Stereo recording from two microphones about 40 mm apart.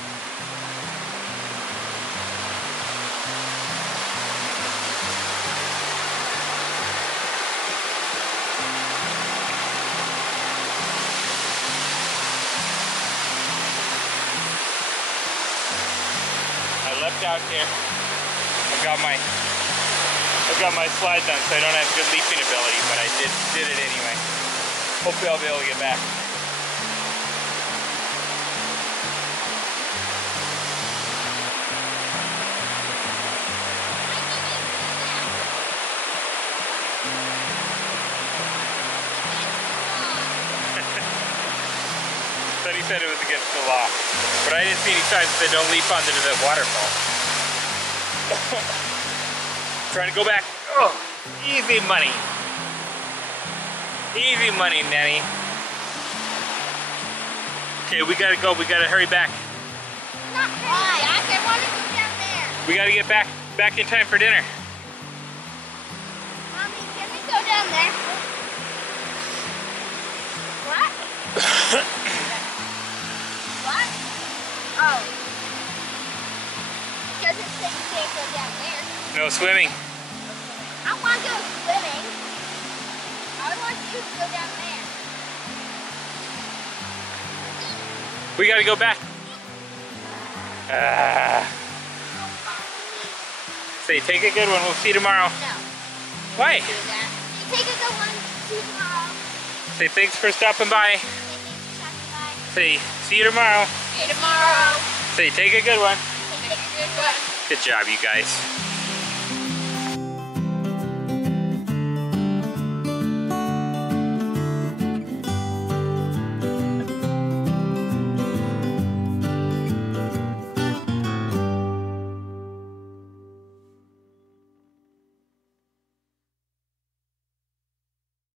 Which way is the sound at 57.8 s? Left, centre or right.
Centre.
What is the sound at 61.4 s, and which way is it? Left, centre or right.
Music, left.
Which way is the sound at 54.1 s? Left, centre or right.
Centre.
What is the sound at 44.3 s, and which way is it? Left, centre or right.
Speech, centre.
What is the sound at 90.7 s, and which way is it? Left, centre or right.
Sheep, right.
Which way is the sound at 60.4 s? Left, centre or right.
Left.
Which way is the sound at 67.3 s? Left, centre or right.
Left.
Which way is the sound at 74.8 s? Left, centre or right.
Left.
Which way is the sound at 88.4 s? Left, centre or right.
Centre.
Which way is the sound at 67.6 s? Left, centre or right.
Left.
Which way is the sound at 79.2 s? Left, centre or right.
Centre.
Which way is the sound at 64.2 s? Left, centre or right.
Centre.